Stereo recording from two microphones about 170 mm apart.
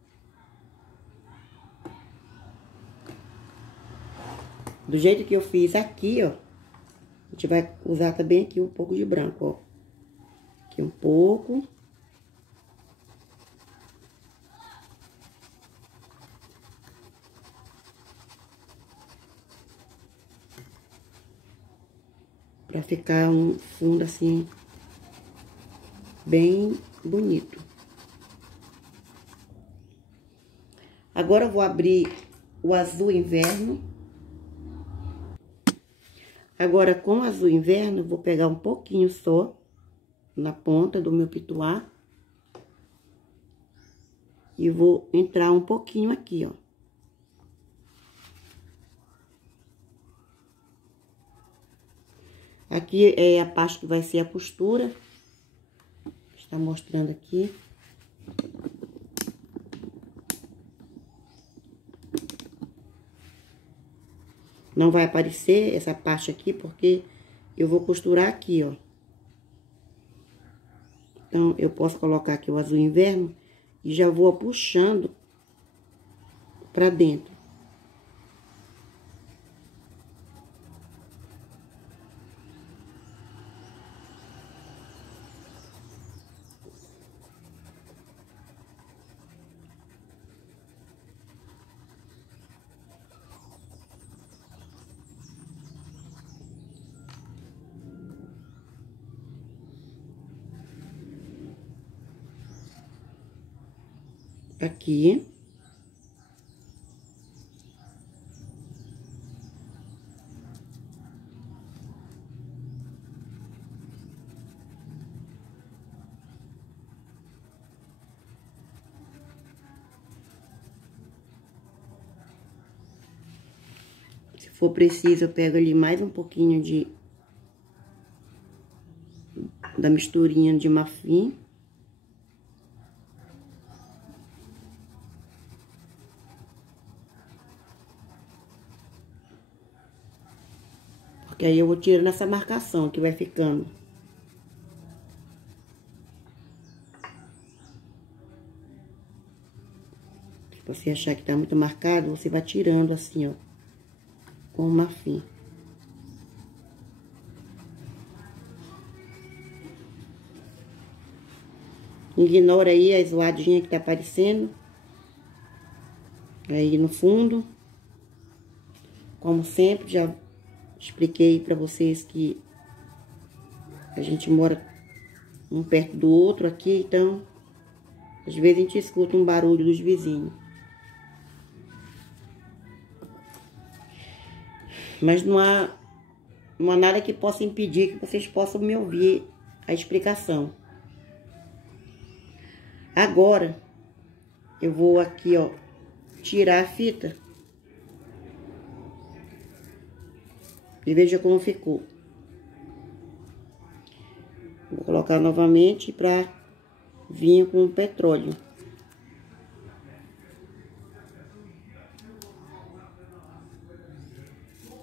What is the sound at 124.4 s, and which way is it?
Speech, 55° right (ahead or behind).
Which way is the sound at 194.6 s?
55° right (ahead or behind).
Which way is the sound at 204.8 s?
40° right (ahead or behind).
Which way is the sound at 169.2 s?
40° right (ahead or behind).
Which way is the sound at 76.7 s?
45° right (ahead or behind).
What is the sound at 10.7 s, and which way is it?
Speech, 45° right (ahead or behind).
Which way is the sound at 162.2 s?
45° right (ahead or behind).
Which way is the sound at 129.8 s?
60° right (ahead or behind).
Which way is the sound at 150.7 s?
45° right (ahead or behind).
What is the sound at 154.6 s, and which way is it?
Speech, 45° right (ahead or behind).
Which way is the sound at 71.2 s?
45° right (ahead or behind).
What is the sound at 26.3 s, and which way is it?
Speech, 45° right (ahead or behind).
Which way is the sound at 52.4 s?
45° right (ahead or behind).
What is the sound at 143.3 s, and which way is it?
Speech, 40° right (ahead or behind).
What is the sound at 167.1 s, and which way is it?
Writing, 45° right (ahead or behind).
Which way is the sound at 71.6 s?
45° right (ahead or behind).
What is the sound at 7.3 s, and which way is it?
Speech, 45° right (ahead or behind).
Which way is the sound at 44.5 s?
45° right (ahead or behind).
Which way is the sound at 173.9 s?
45° right (ahead or behind).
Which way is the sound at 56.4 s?
40° right (ahead or behind).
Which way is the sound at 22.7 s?
50° right (ahead or behind).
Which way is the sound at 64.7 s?
45° right (ahead or behind).